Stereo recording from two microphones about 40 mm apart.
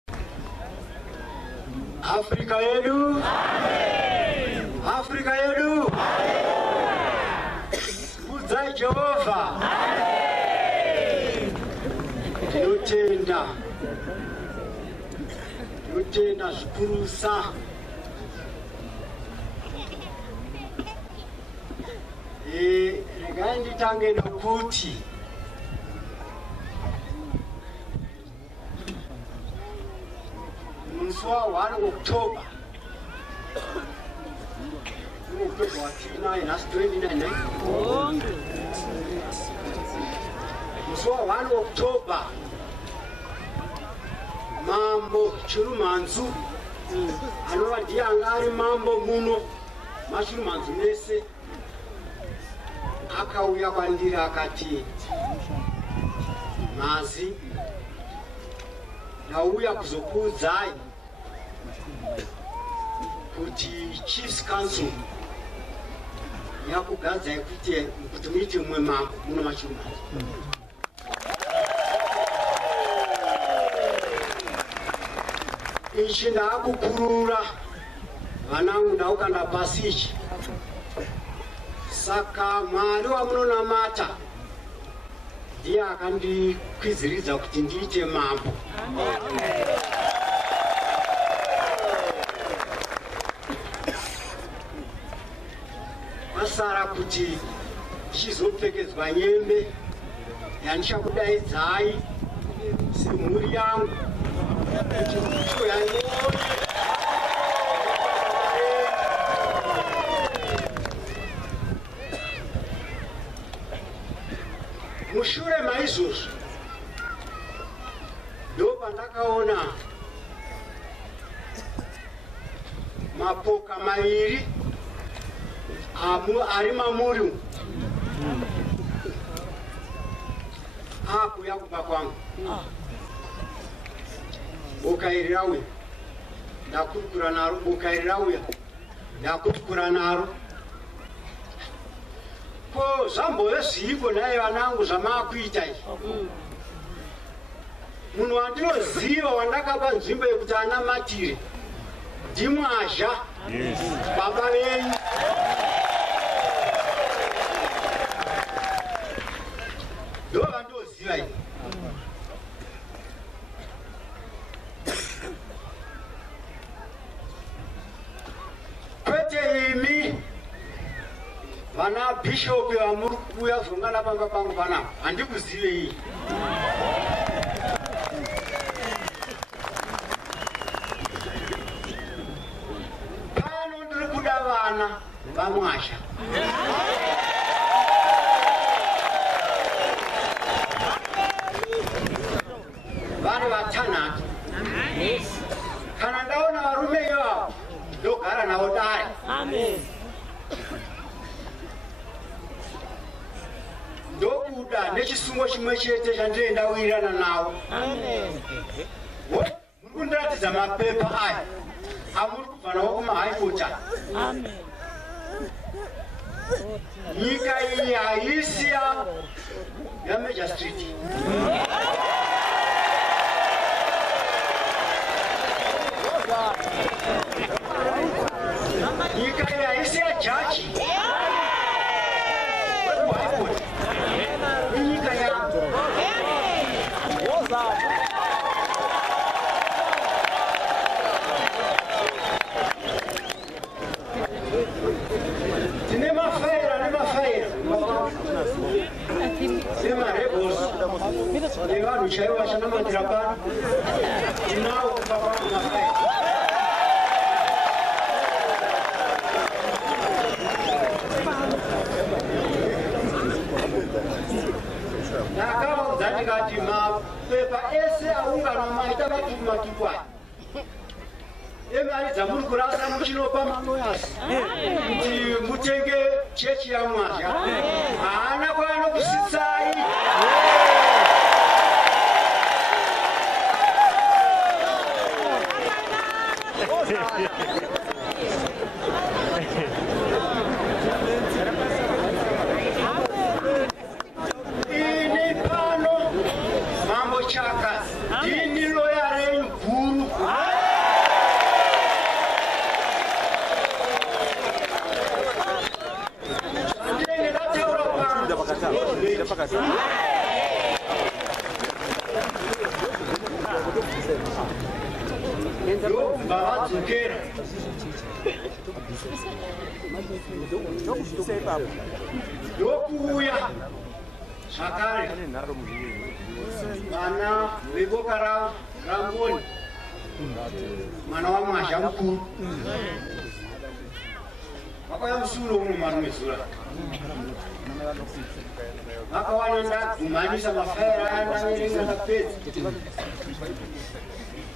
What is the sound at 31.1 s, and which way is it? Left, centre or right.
Speech, centre.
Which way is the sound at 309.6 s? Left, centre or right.
Right.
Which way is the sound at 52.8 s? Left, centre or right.
Centre.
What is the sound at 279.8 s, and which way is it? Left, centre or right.
Applause, right.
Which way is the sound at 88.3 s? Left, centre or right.
Centre.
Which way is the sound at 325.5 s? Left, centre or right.
Centre.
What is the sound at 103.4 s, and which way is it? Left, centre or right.
Speech, centre.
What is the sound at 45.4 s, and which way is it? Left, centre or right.
Speech, centre.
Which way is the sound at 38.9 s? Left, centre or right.
Centre.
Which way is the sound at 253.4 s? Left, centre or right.
Centre.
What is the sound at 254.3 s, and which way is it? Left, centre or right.
Run, centre.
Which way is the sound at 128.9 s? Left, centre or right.
Centre.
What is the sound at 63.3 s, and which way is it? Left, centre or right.
Speech, centre.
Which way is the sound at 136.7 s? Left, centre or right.
Centre.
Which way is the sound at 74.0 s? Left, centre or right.
Centre.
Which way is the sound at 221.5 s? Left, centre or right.
Right.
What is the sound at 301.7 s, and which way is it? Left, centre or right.
Applause, centre.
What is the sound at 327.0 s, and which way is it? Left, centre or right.
A man's voice, centre.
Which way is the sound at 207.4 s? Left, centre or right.
Right.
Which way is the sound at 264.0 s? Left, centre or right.
Right.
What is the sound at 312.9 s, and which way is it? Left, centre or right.
Run, centre.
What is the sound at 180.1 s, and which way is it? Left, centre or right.
Applause, left.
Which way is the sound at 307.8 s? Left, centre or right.
Centre.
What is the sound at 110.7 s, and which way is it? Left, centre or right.
Run, centre.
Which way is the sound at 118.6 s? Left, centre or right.
Centre.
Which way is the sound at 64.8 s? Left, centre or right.
Centre.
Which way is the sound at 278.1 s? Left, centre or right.
Centre.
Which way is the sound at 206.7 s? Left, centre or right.
Centre.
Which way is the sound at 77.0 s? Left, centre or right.
Centre.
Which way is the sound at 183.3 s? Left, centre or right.
Centre.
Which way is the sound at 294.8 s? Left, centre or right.
Centre.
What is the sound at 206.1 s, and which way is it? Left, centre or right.
A man's voice, centre.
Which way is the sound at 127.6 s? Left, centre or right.
Right.